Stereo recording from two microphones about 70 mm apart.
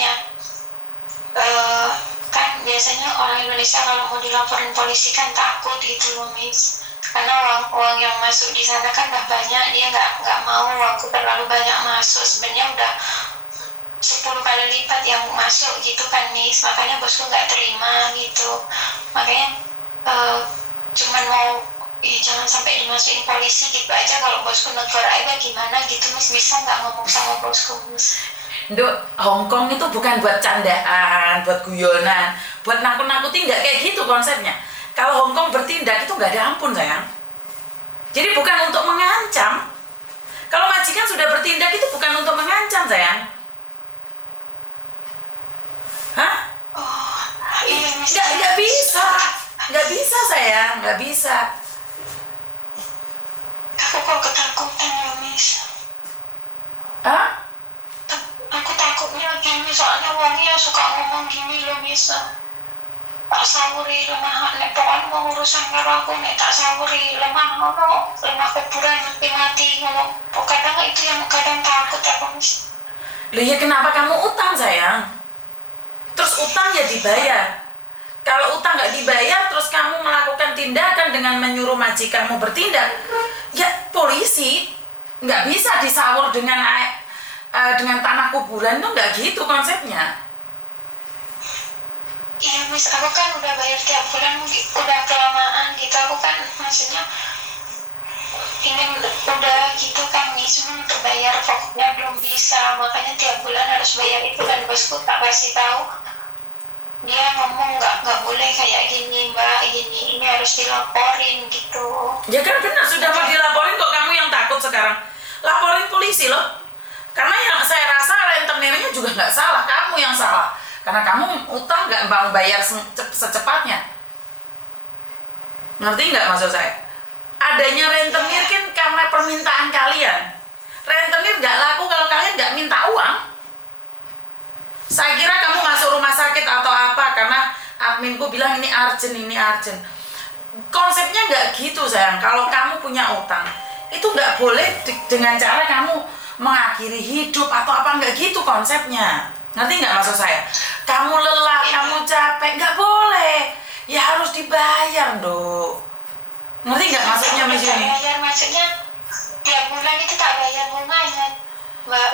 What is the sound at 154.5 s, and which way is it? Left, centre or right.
Speech, right.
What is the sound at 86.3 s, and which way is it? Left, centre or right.
Speech, right.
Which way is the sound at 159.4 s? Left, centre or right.
Right.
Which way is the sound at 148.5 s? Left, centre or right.
Centre.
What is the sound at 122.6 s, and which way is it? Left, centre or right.
A woman's voice, right.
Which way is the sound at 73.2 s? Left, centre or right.
Centre.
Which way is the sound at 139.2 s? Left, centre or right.
Centre.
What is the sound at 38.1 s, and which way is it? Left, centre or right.
A woman's voice, centre.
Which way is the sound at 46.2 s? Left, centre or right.
Centre.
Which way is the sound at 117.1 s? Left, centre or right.
Centre.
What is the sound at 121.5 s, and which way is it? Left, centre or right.
Speech, right.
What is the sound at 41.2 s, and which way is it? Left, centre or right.
A woman's voice, centre.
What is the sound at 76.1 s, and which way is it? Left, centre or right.
A woman's voice, centre.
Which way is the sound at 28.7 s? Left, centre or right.
Right.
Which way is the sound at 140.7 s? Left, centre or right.
Centre.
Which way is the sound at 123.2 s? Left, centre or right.
Centre.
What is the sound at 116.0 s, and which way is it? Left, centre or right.
A woman's voice, centre.